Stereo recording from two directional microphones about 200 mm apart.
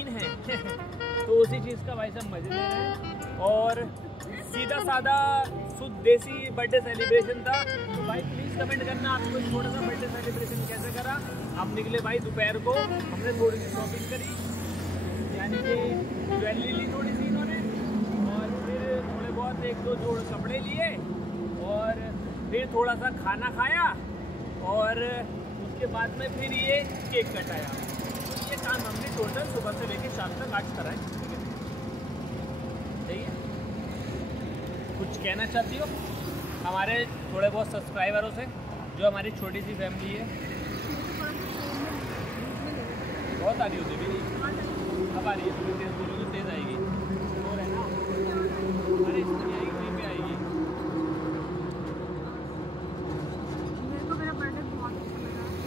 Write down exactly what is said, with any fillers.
है तो उसी चीज़ का भाई साहब मजे ले रहे हैं। और सीधा सादा शुद्ध देसी बर्थडे सेलिब्रेशन था। तो भाई प्लीज़ कमेंट करना आपको एक छोटा सा बर्थडे सेलिब्रेशन कैसे करा। हम निकले भाई दोपहर को, हमने थोड़ी सी शॉपिंग करी, यानी कि ज्वेलरी ली थोड़ी सी इन्होंने, और फिर थोड़े बहुत एक दो जोड़ कपड़े लिए, और फिर थोड़ा सा खाना खाया, और उसके बाद में फिर ये केक कटाया। तो ये काम हमने टोटल सुबह से लेकर शाम तक आज करा है। सही है, कुछ कहना चाहती हो हमारे थोड़े बहुत सब्सक्राइबरों से, जो हमारी छोटी सी फैमिली है? बहुत आ रही होती भी अब आ रही है, थोड़ी तेज़ बोलोगे तेज़ आएगी, और है ना, अरे इसमें आएगी वहीं पे आएगी। मेरे को मेरा बर्थडे बहुत अच्छा लगा।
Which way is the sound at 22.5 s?
10° left (ahead or behind).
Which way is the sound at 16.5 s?
50° right (ahead or behind).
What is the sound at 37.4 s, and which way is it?
Speech, centre (ahead or behind).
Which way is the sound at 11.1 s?
Centre (ahead or behind).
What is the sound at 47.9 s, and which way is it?
Boat, 50° right (ahead or behind).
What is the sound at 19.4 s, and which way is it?
Vehicle, 10° left (ahead or behind).